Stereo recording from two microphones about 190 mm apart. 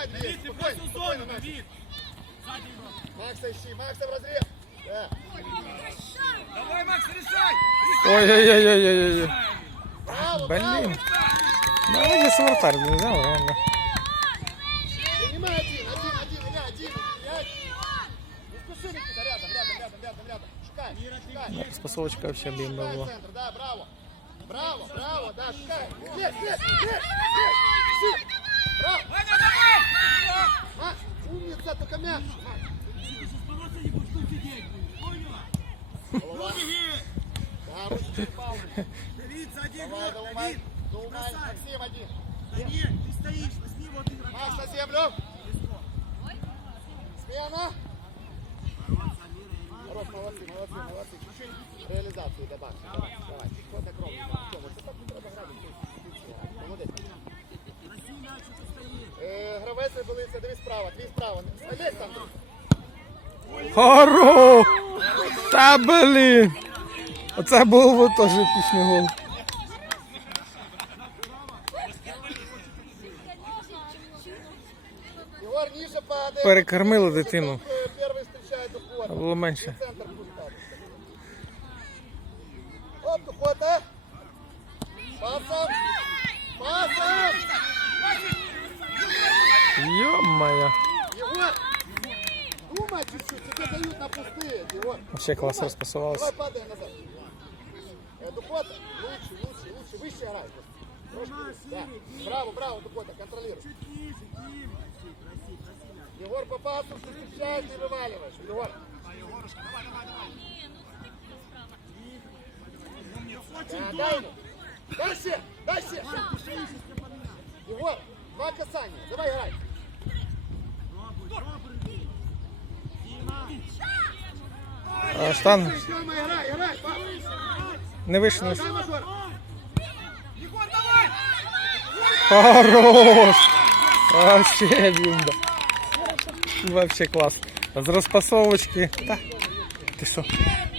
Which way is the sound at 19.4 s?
50° left (ahead or behind).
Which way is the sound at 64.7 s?
65° left (ahead or behind).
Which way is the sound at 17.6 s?
25° left (ahead or behind).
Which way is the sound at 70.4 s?
70° left (ahead or behind).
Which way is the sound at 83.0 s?
30° right (ahead or behind).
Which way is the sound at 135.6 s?
70° left (ahead or behind).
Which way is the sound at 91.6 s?
60° left (ahead or behind).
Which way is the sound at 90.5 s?
75° left (ahead or behind).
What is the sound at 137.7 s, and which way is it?
Speech, 10° left (ahead or behind).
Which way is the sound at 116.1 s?
75° left (ahead or behind).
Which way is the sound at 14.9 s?
50° left (ahead or behind).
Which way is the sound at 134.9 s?
65° left (ahead or behind).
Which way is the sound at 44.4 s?
40° right (ahead or behind).